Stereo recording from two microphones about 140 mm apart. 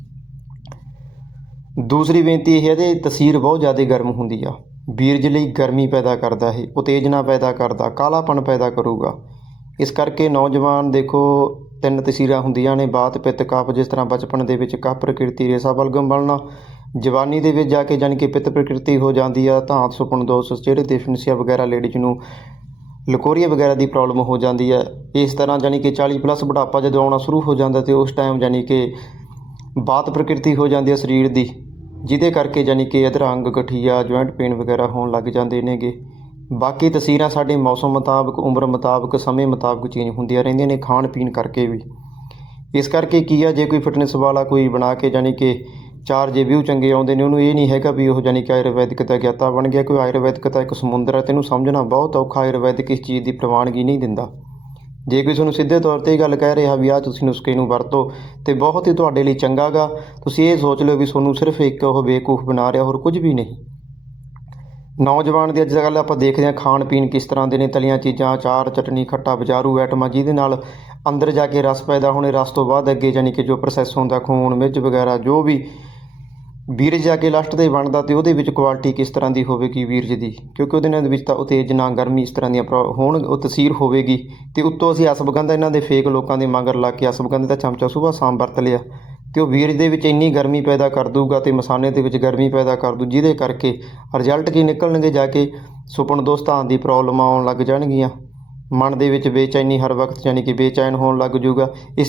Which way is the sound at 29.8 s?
5° left (ahead or behind).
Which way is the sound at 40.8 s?
15° left (ahead or behind).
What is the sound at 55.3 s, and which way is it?
Speech, 10° left (ahead or behind).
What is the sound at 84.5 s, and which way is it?
A man's voice, 10° left (ahead or behind).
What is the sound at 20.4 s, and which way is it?
A man's voice, 5° left (ahead or behind).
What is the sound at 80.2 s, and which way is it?
A man's voice, 10° left (ahead or behind).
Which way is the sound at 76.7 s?
5° left (ahead or behind).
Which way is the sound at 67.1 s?
10° left (ahead or behind).